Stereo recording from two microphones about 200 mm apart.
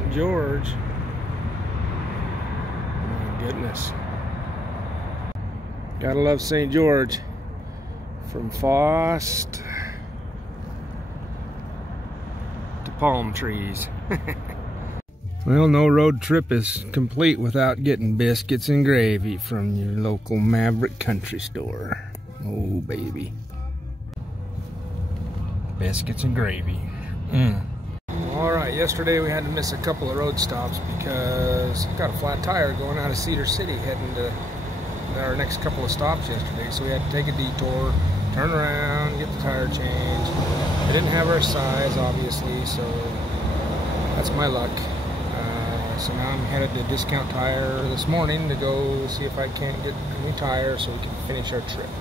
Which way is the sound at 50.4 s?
20° right (ahead or behind).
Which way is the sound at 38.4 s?
15° right (ahead or behind).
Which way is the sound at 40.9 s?
20° right (ahead or behind).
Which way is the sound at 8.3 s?
15° right (ahead or behind).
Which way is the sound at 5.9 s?
20° right (ahead or behind).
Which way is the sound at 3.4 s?
10° right (ahead or behind).